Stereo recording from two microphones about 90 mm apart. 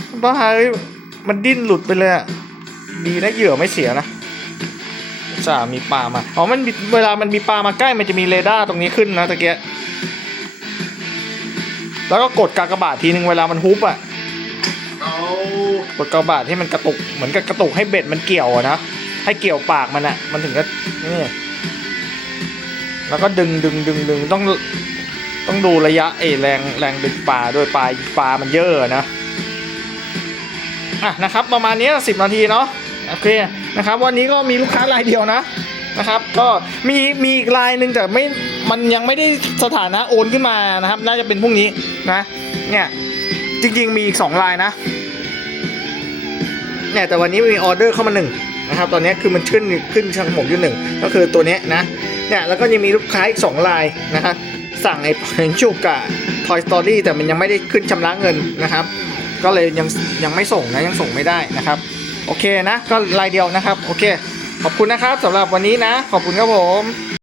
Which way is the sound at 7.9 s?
5° right (ahead or behind).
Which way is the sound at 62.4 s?
20° left (ahead or behind).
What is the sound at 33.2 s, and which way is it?
Speech, 15° right (ahead or behind).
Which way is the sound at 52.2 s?
15° left (ahead or behind).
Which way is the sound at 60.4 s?
5° right (ahead or behind).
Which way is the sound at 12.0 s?
Centre (ahead or behind).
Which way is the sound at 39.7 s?
70° left (ahead or behind).